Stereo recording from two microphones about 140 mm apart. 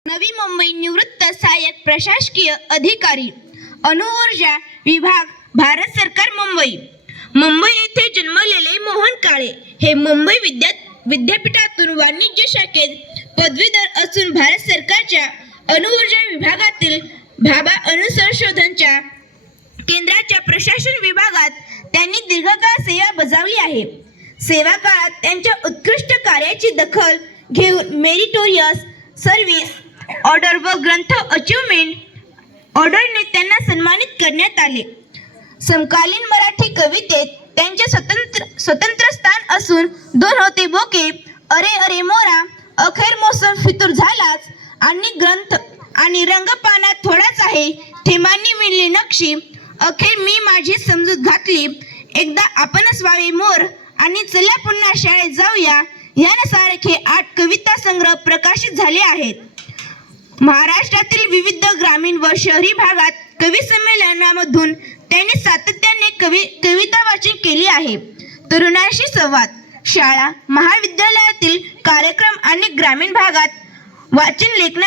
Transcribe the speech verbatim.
नवी मुंबई निवृत्त सहाय्यक प्रशासकीय अधिकारी अणुऊर्जा विभाग भारत सरकार मुंबई मुंबई येथे जन्मलेले मोहन काळे हे मुंबई विद्या विद्यापीठातून वाणिज्य शाखेत पदवीधर असून भारत सरकारच्या अणुऊर्जा विभागातील भाभा अणुसंशोधनच्या केंद्राच्या प्रशासन विभागात त्यांनी दीर्घकाळ सेवा बजावली आहे। सेवा काळात त्यांच्या उत्कृष्ट कार्याची दखल घेऊन मेरिटोरियस सर्व्हिस ऑर्डर व ग्रंथ अचीवमेंट ऑर्डरने त्यांना सन्मानित करण्यात आले। समकालीन मराठी कवितेत त्यांचे स्वतंत्र स्वतंत्र स्थान असून दोन होते बोके, अरे अरे मोरा, अखेर मोसम फितूर झालाच आणि ग्रंथ आणि रंगपानात थोडाच आहे, थेंबांनी विणली नक्षी, अखेर मी माझी समजूत घातली, एकदा आपणच व्हावे मोर आणि चला पुन्हा शाळेत जाऊया यासारखे आठ कविता संग्रह प्रकाशित झाले आहेत। महाराष्ट्रातील विविध ग्रामीण व शहरी भागात कवी संमेलनामधून त्यांनी सातत्याने कवी कविता वाचन केली आहे। तरुणांशी संवाद, शाळा महाविद्यालयातील कार्यक्रम आणि ग्रामीण भागात वाचन लेखना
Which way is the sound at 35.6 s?
30° left (ahead or behind).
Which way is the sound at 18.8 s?
30° left (ahead or behind).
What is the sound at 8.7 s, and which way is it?
A woman's voice, 40° right (ahead or behind).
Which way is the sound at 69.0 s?
35° left (ahead or behind).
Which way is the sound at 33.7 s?
35° left (ahead or behind).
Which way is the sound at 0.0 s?
30° left (ahead or behind).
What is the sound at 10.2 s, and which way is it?
A woman's voice, 15° right (ahead or behind).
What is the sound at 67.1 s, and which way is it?
A woman's voice, 20° left (ahead or behind).